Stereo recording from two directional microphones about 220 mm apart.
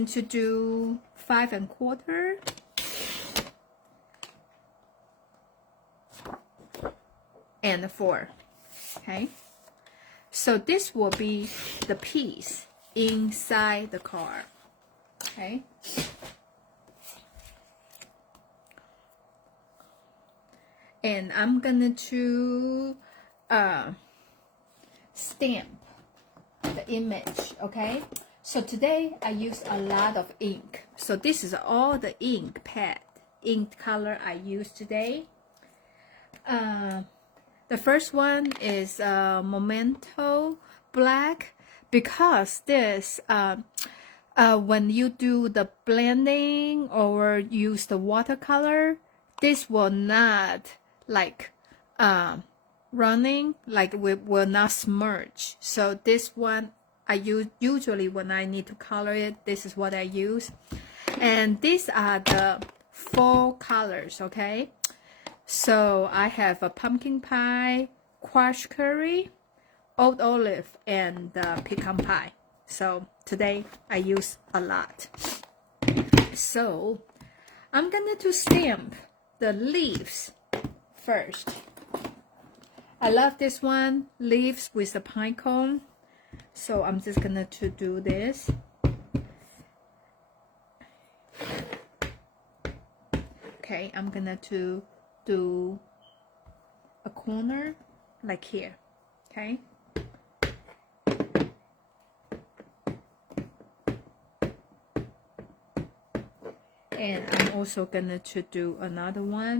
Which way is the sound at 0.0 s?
50° left (ahead or behind).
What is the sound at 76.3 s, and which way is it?
Speech, 50° left (ahead or behind).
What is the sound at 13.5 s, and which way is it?
Speech, 50° left (ahead or behind).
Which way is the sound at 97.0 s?
40° left (ahead or behind).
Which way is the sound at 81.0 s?
35° left (ahead or behind).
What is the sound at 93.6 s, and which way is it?
Speech, 50° left (ahead or behind).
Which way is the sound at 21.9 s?
50° left (ahead or behind).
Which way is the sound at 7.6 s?
50° left (ahead or behind).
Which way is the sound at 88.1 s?
45° left (ahead or behind).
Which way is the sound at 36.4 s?
45° left (ahead or behind).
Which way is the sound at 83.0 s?
35° left (ahead or behind).